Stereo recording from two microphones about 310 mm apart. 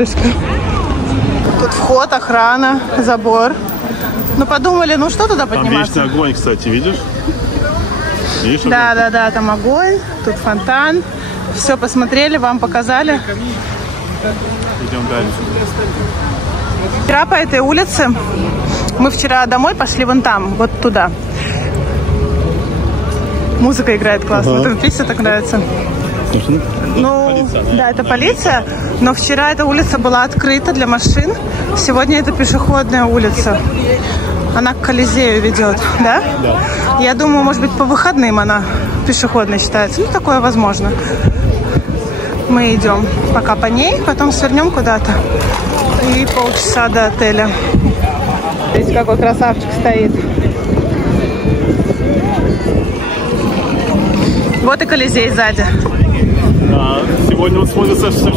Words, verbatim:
Тут вход, охрана, забор. Ну подумали, ну что туда подниматься? Там вечный огонь, кстати, видишь? Видишь да, огонь? да, да, там огонь, тут фонтан. Все посмотрели, вам показали. Идем дальше. Вчера по этой улице, мы вчера домой пошли вон там, вот туда. Музыка играет классно, ага. Эта песня так нравится. Ну, полиция, да, это полиция, но вчера эта улица была открыта для машин, сегодня это пешеходная улица. Она к Колизею ведет, да? Да. Я думаю, может быть, по выходным она пешеходной считается. Ну, такое возможно. Мы идем пока по ней, потом свернем куда-то. И полчаса до отеля. Здесь какой красавчик стоит. Вот и Колизей сзади. Да, сегодня он смотрится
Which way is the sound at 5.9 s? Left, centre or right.
Centre.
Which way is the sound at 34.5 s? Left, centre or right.
Centre.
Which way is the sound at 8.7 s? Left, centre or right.
Centre.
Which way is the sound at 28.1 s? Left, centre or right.
Centre.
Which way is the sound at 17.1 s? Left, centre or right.
Centre.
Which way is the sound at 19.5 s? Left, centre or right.
Centre.